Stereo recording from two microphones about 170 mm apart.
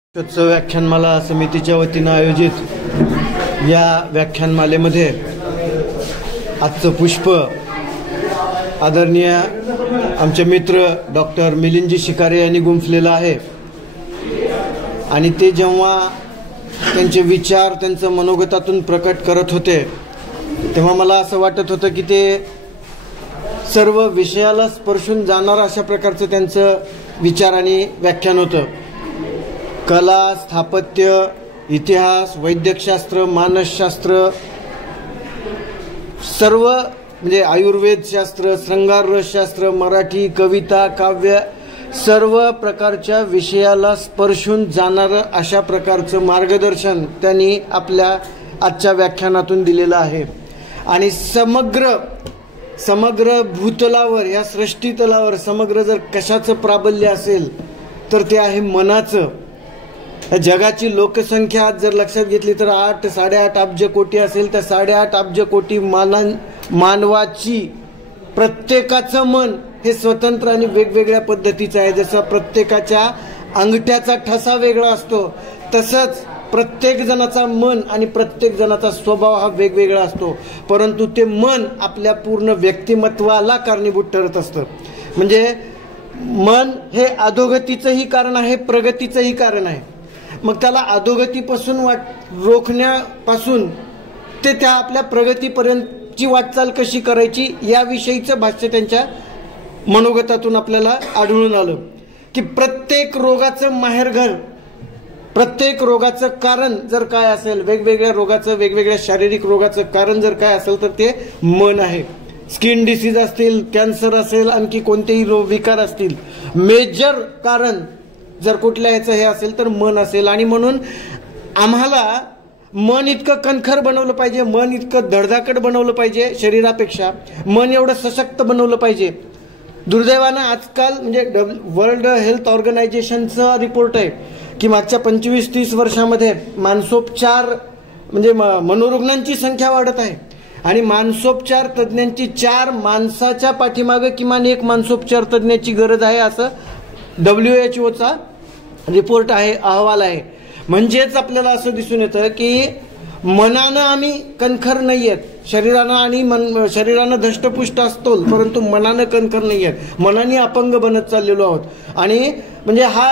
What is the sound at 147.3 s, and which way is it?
A man's voice, 40° right (ahead or behind).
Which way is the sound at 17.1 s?
35° right (ahead or behind).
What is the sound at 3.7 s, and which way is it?
A man's voice, 35° right (ahead or behind).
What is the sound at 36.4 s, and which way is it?
A man's voice, 30° right (ahead or behind).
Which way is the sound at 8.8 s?
35° right (ahead or behind).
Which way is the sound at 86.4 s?
35° right (ahead or behind).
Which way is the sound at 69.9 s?
35° right (ahead or behind).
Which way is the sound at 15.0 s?
40° right (ahead or behind).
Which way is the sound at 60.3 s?
40° right (ahead or behind).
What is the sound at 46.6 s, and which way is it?
Speech, 35° right (ahead or behind).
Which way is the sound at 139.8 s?
40° right (ahead or behind).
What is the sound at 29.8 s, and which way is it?
A man's voice, 30° right (ahead or behind).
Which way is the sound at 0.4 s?
30° right (ahead or behind).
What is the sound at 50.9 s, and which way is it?
Speech, 35° right (ahead or behind).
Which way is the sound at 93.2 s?
45° right (ahead or behind).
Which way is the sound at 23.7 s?
35° right (ahead or behind).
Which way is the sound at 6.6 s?
35° right (ahead or behind).